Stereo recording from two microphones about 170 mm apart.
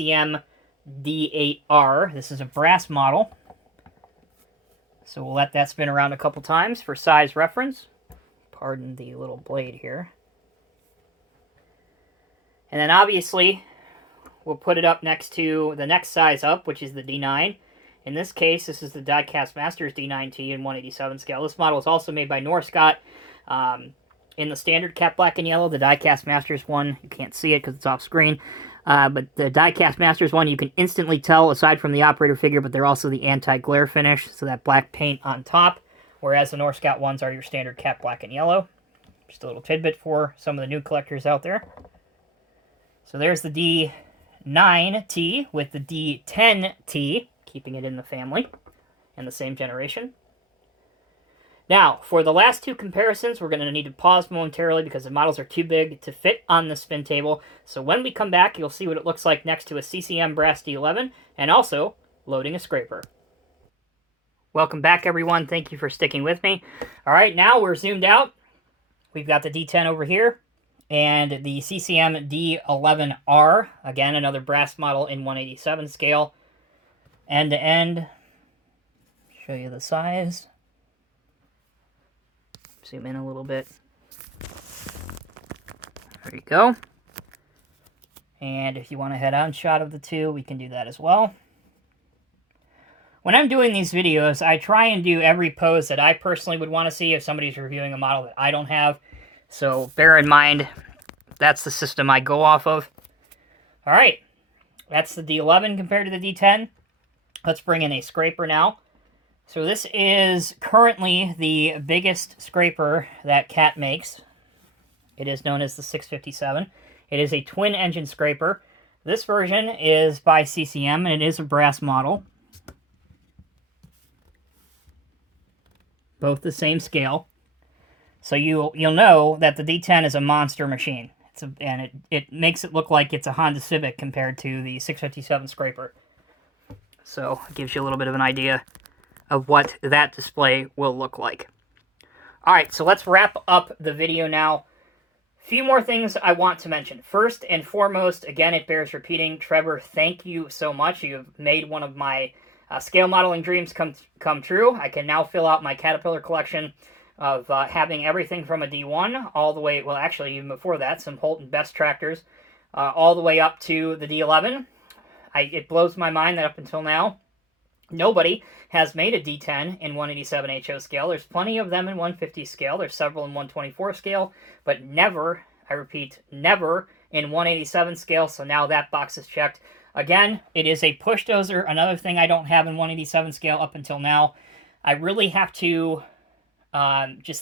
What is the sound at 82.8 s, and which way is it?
Speech, 5° right (ahead or behind).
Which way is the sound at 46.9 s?
50° right (ahead or behind).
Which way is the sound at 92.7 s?
40° right (ahead or behind).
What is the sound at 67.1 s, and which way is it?
Speech, 25° right (ahead or behind).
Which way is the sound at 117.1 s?
10° right (ahead or behind).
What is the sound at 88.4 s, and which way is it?
Speech, 35° right (ahead or behind).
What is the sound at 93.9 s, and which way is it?
Speech, 45° right (ahead or behind).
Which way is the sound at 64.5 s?
10° right (ahead or behind).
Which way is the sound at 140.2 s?
10° right (ahead or behind).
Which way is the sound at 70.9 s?
40° right (ahead or behind).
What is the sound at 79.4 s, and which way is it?
Speech, 45° right (ahead or behind).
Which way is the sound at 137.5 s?
15° left (ahead or behind).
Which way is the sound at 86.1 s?
20° right (ahead or behind).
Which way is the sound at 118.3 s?
25° right (ahead or behind).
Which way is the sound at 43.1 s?
50° right (ahead or behind).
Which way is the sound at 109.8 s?
40° right (ahead or behind).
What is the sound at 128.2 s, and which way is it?
Speech, 35° right (ahead or behind).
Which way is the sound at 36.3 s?
40° right (ahead or behind).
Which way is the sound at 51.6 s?
30° right (ahead or behind).